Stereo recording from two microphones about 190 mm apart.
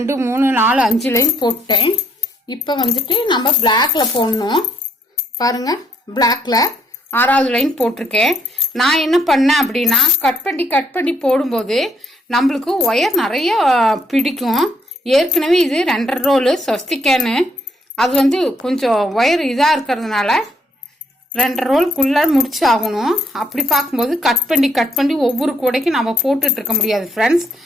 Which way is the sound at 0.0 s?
15° right (ahead or behind).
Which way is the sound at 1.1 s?
20° left (ahead or behind).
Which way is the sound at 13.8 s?
Centre (ahead or behind).